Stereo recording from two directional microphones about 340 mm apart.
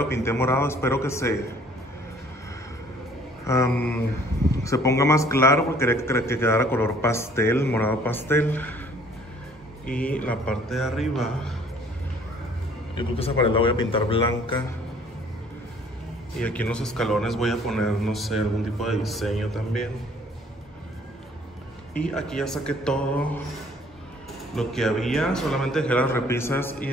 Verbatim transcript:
Lo pinté morado, espero que se, um, se ponga más claro porque quería que, que quedara color pastel, morado pastel. Y la parte de arriba, yo creo que esa pared la voy a pintar blanca. Y aquí en los escalones voy a poner, no sé, algún tipo de diseño también. Y aquí ya saqué todo lo que había, solamente dejé las repisas y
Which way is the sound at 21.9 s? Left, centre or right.
Centre.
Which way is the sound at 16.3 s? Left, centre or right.
Centre.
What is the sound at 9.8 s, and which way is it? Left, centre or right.
A man's voice, centre.